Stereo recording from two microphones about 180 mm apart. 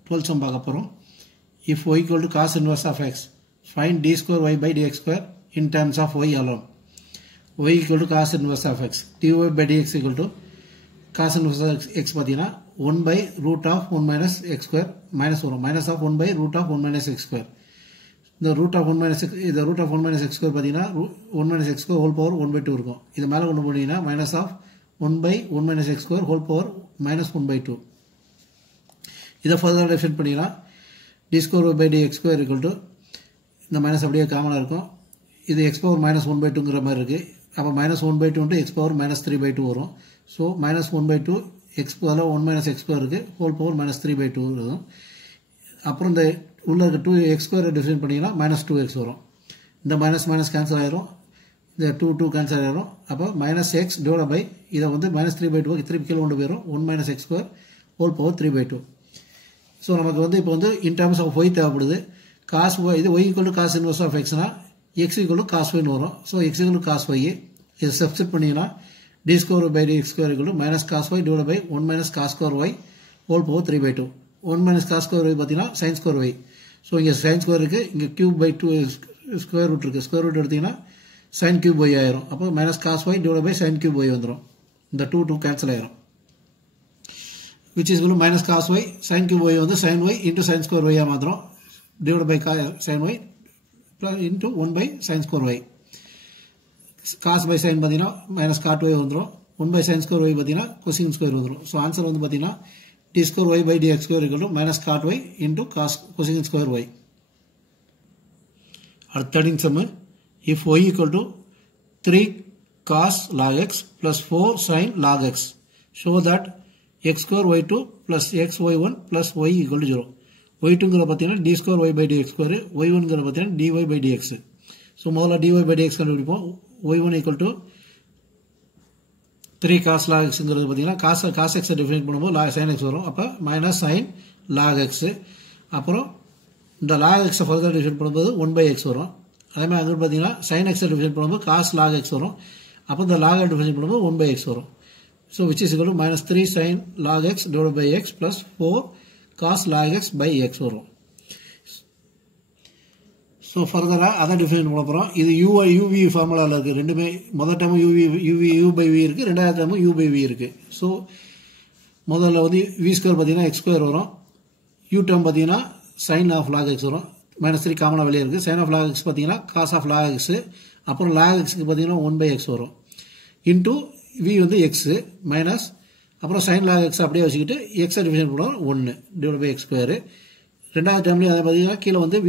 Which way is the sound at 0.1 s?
55° right (ahead or behind).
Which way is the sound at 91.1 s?
55° right (ahead or behind).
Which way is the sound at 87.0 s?
50° right (ahead or behind).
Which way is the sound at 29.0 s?
65° right (ahead or behind).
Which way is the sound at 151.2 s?
60° right (ahead or behind).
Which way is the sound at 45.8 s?
65° right (ahead or behind).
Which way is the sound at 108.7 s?
50° right (ahead or behind).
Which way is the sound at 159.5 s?
60° right (ahead or behind).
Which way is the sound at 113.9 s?
50° right (ahead or behind).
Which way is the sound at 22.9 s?
60° right (ahead or behind).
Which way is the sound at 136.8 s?
55° right (ahead or behind).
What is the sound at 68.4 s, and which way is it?
Speech, 60° right (ahead or behind).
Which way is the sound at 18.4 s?
60° right (ahead or behind).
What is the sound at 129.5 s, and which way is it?
Speech, 55° right (ahead or behind).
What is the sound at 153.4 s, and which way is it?
Speech, 50° right (ahead or behind).